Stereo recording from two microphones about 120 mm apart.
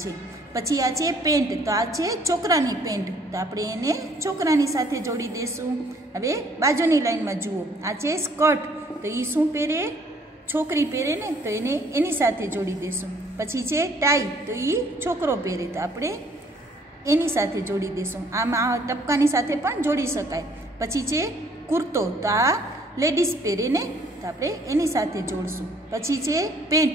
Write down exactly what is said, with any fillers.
છે। પછી આ છે પેન્ટ, તો આ છે છોકરાની પેન્ટ, તો આપણે એને છોકરાની સાથે જોડી દઈશું। હવે બાજુની લાઈનમાં જુઓ, આ છે સ્કર્ટ, તો એ શું પહેરે? છોકરી પહેરે ને, તો એને એની સાથે જોડી દઈશું। પછી છે ટાઈ, તો એ છોકરો પહેરે, તો આપણે એની સાથે જોડી દઈશું। આમ આ ટપકાની સાથે પણ જોડી શકાય। પછી છે કુર્તો, તો આ લેડીઝ પહેરે ને, તો આપણે એની સાથે જોડશું। પછી છે પેન્ટ,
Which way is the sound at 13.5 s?
20° right (ahead or behind).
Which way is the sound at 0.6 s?
30° right (ahead or behind).